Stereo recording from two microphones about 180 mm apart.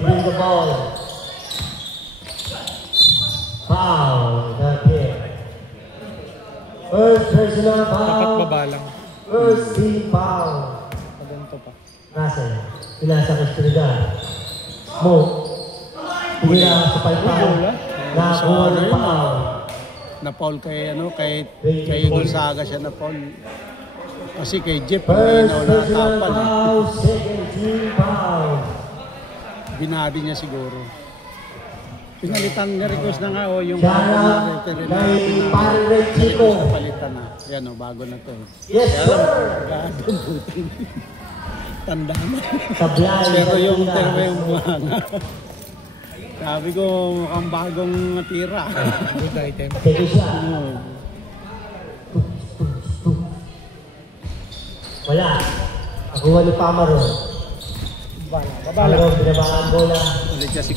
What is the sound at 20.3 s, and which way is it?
A man's voice, 25° left (ahead or behind).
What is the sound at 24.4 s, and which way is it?
A man's voice, 25° left (ahead or behind).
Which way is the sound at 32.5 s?
30° left (ahead or behind).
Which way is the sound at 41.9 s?
35° left (ahead or behind).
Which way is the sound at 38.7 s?
30° left (ahead or behind).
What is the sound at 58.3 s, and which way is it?
Speech, 55° left (ahead or behind).